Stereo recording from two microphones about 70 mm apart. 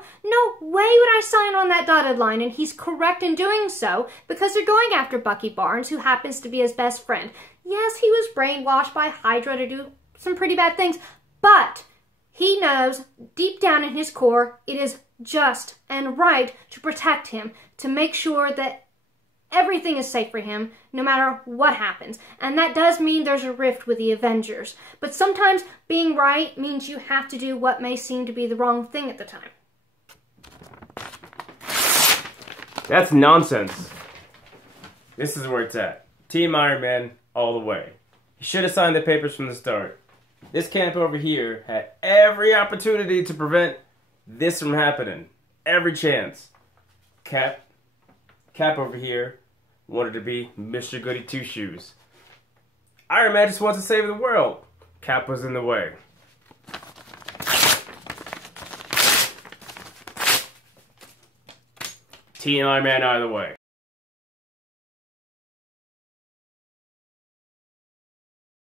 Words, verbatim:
No way would I sign on that dotted line, and he's correct in doing so because they're going after Bucky Barnes, who happens to be his best friend. Yes, he was brainwashed by Hydra to do some pretty bad things, but he knows deep down in his core it is just and right to protect him, to make sure that everything is safe for him, no matter what happens. And that does mean there's a rift with the Avengers. But sometimes being right means you have to do what may seem to be the wrong thing at the time. That's nonsense. This is where it's at. Team Iron Man all the way. He should have signed the papers from the start. This camp over here had every opportunity to prevent this from happening. Every chance. Cap, Cap over here wanted to be Mister Goody Two-Shoes. Iron Man just wants to save the world. Cap was in the way. Team Iron Man out of the way.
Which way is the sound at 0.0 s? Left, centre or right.
Right.